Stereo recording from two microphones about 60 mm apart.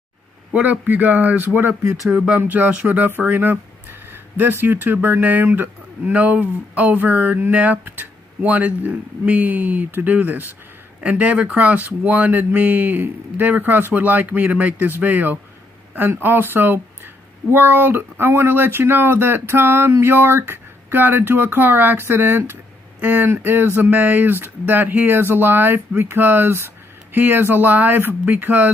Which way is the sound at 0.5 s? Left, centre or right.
Right.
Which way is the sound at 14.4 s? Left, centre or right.
Right.